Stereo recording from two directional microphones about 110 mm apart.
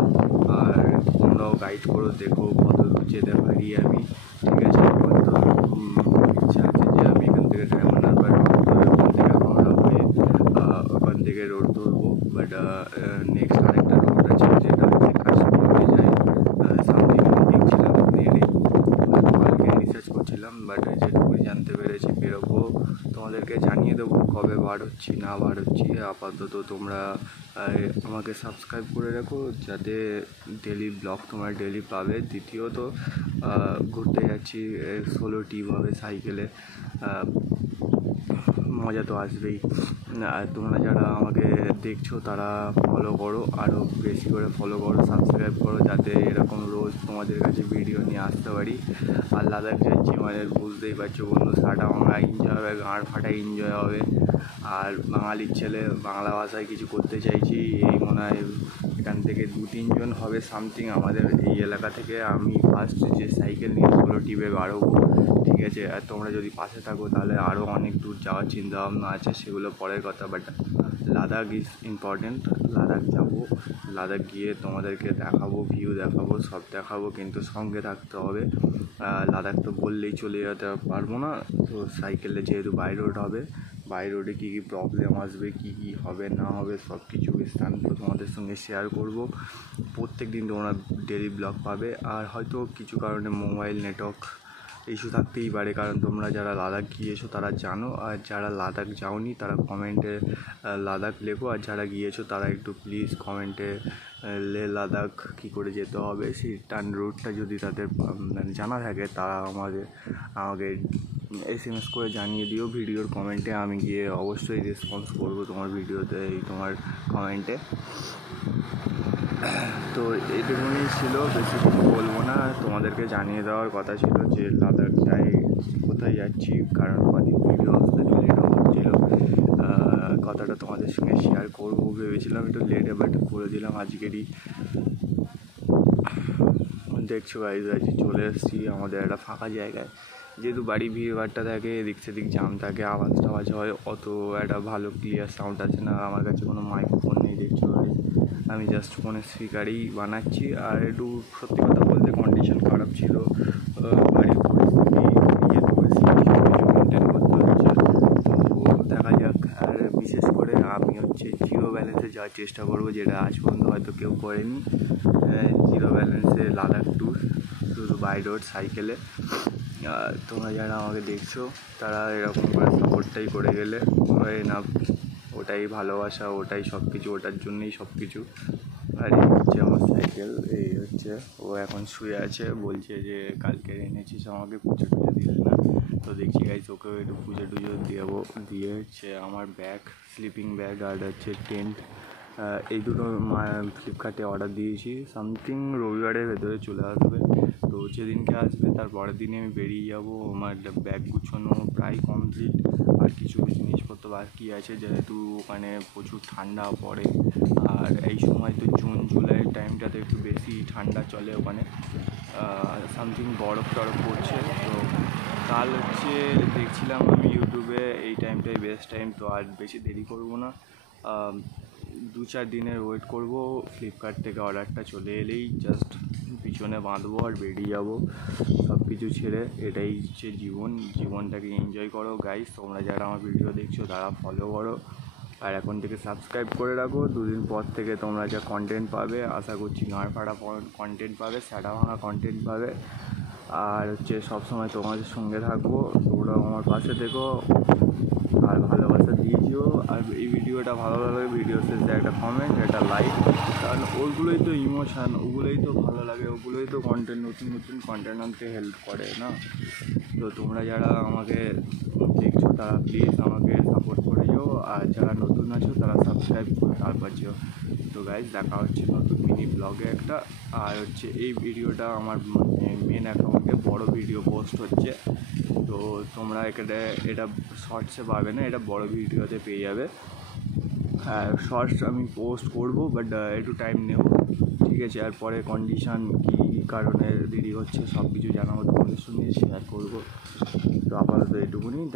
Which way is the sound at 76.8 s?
10° right (ahead or behind).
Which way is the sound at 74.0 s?
15° right (ahead or behind).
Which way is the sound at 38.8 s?
15° right (ahead or behind).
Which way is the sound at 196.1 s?
20° right (ahead or behind).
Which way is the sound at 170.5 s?
30° right (ahead or behind).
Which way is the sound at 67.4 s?
10° right (ahead or behind).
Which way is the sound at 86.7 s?
10° right (ahead or behind).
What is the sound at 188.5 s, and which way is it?
Speech, 30° right (ahead or behind).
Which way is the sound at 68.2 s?
15° right (ahead or behind).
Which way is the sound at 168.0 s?
15° right (ahead or behind).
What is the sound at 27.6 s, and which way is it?
Speech, 15° right (ahead or behind).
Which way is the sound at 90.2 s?
20° right (ahead or behind).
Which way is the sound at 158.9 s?
15° right (ahead or behind).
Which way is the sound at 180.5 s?
20° right (ahead or behind).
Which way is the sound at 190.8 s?
25° right (ahead or behind).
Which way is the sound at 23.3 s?
20° right (ahead or behind).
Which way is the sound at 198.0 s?
30° right (ahead or behind).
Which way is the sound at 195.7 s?
5° right (ahead or behind).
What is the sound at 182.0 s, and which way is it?
Speech, 10° right (ahead or behind).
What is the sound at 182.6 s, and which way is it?
Speech, 25° right (ahead or behind).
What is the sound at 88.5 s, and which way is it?
Speech, 25° right (ahead or behind).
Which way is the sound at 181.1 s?
25° right (ahead or behind).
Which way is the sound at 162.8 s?
15° right (ahead or behind).